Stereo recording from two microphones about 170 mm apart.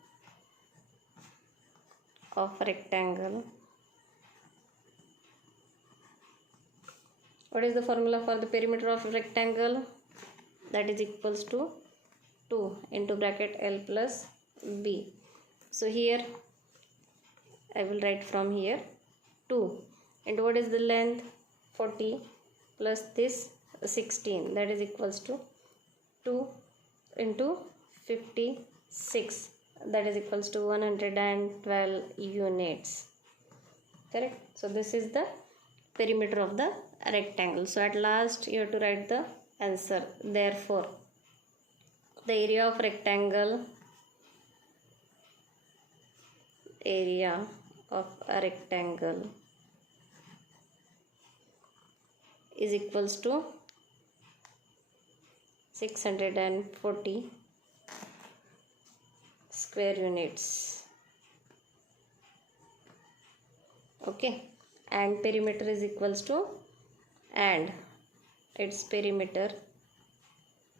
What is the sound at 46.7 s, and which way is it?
Speech, 40° right (ahead or behind).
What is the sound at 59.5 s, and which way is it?
Speech, 30° right (ahead or behind).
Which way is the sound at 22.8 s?
35° right (ahead or behind).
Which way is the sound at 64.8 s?
35° right (ahead or behind).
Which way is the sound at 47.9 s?
35° right (ahead or behind).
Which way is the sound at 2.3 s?
40° right (ahead or behind).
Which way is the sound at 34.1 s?
30° right (ahead or behind).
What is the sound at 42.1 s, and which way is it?
A woman's voice, 40° right (ahead or behind).